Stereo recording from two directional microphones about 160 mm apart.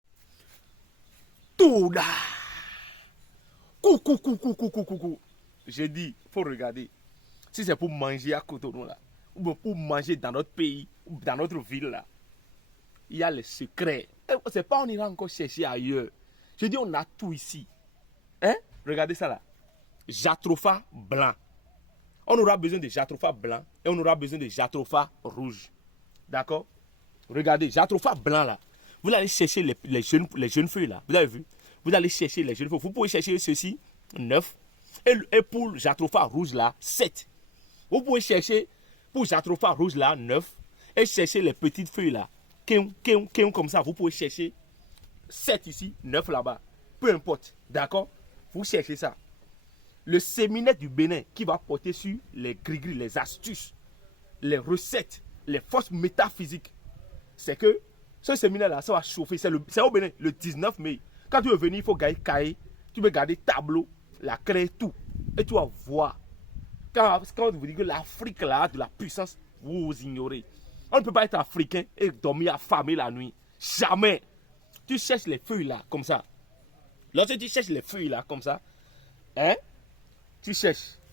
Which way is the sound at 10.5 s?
10° left (ahead or behind).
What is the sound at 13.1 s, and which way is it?
Speech, 20° left (ahead or behind).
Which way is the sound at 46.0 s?
20° left (ahead or behind).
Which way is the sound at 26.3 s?
15° left (ahead or behind).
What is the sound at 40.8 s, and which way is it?
Speech, 50° left (ahead or behind).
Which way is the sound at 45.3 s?
30° left (ahead or behind).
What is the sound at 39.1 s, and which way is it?
Speech, 50° left (ahead or behind).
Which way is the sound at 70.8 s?
25° left (ahead or behind).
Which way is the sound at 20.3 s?
45° left (ahead or behind).